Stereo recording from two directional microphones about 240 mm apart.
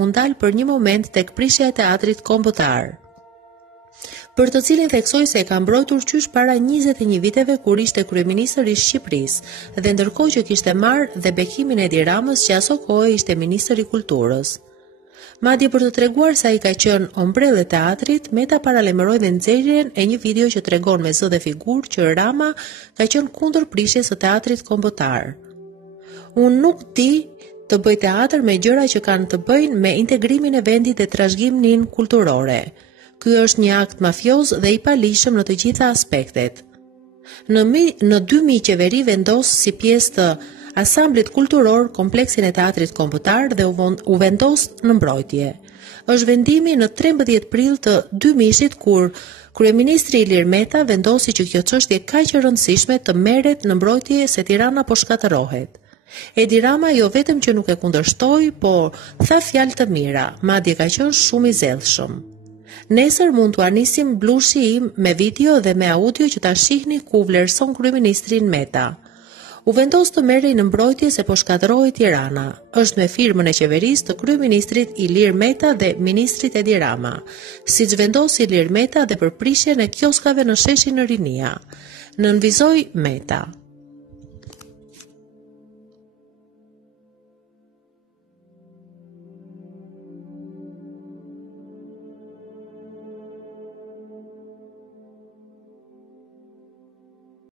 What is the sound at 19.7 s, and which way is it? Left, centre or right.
A woman's voice, right.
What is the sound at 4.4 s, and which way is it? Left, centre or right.
Speech, right.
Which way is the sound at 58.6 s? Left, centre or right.
Right.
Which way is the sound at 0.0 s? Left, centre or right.
Right.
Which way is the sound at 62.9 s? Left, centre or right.
Right.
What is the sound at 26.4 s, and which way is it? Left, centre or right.
A woman's voice, right.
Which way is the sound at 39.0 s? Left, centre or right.
Right.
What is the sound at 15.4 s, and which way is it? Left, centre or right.
Speech, right.